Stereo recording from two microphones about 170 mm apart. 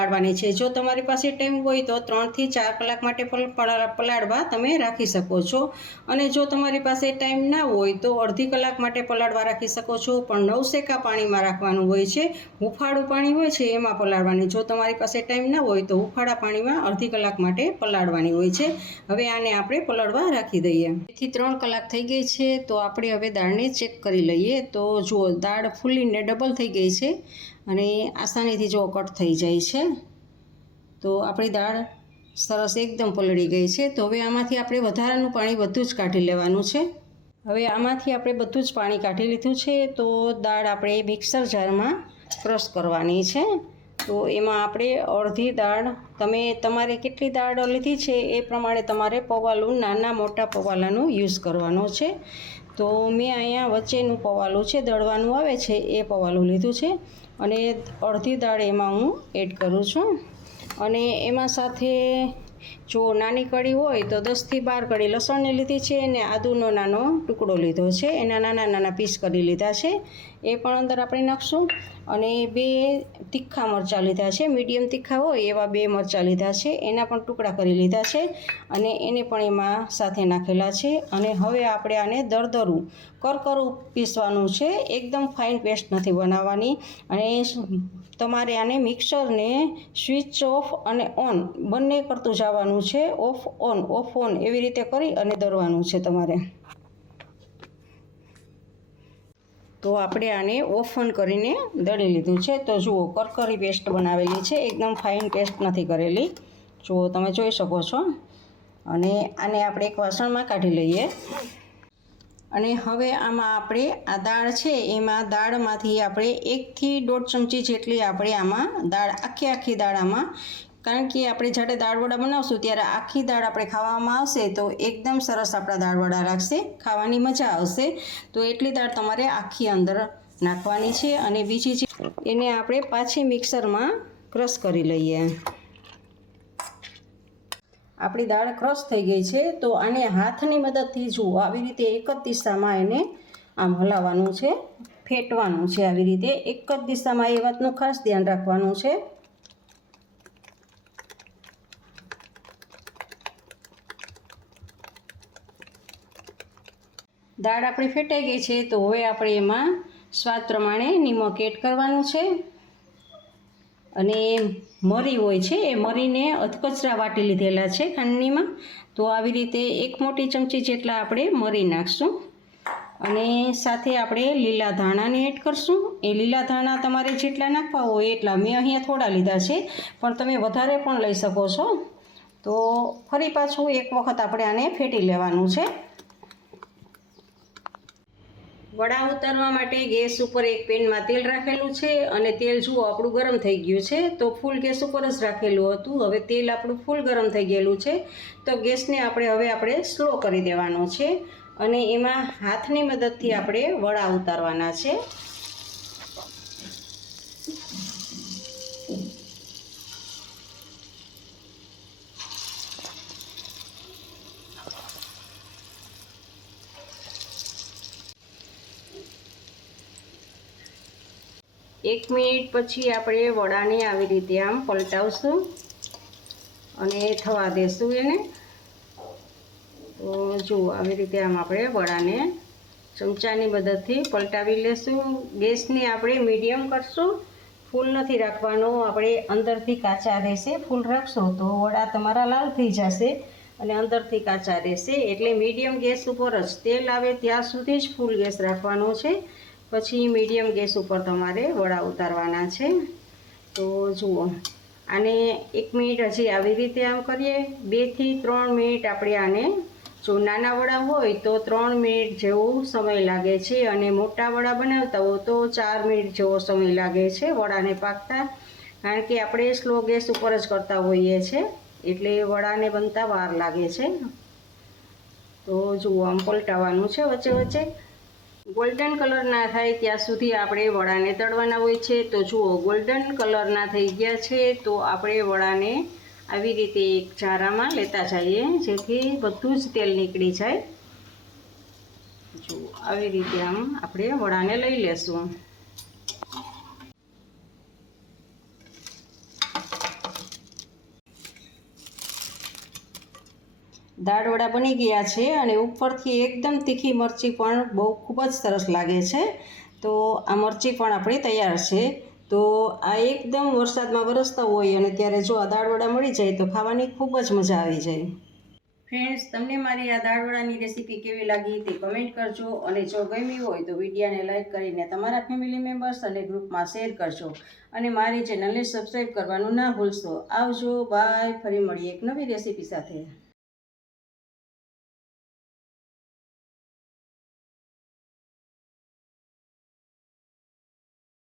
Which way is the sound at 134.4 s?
70° left (ahead or behind).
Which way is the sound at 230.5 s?
55° left (ahead or behind).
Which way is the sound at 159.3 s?
35° left (ahead or behind).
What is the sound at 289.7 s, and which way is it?
Speech, 50° left (ahead or behind).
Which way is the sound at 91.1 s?
55° left (ahead or behind).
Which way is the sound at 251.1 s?
65° left (ahead or behind).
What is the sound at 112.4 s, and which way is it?
Speech, 60° left (ahead or behind).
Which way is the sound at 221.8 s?
60° left (ahead or behind).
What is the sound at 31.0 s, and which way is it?
Speech, 45° left (ahead or behind).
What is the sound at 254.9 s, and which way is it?
Speech, 60° left (ahead or behind).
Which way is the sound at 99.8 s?
55° left (ahead or behind).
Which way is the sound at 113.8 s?
55° left (ahead or behind).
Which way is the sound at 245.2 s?
55° left (ahead or behind).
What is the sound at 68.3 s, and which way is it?
Speech, 50° left (ahead or behind).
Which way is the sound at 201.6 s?
40° left (ahead or behind).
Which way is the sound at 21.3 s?
50° left (ahead or behind).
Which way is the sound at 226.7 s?
60° left (ahead or behind).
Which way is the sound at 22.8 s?
50° left (ahead or behind).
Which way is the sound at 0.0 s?
60° left (ahead or behind).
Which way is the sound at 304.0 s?
40° left (ahead or behind).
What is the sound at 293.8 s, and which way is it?
Speech, 50° left (ahead or behind).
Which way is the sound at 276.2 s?
55° left (ahead or behind).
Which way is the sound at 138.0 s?
25° right (ahead or behind).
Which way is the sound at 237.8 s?
50° left (ahead or behind).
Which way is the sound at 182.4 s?
25° left (ahead or behind).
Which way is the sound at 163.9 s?
35° left (ahead or behind).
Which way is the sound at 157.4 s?
40° left (ahead or behind).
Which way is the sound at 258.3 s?
60° left (ahead or behind).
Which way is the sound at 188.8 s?
60° left (ahead or behind).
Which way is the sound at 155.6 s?
5° right (ahead or behind).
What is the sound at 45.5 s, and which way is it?
A woman's voice, 40° left (ahead or behind).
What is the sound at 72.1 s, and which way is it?
Speech, 45° left (ahead or behind).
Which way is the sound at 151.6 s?
5° right (ahead or behind).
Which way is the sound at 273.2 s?
60° left (ahead or behind).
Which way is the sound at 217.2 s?
45° right (ahead or behind).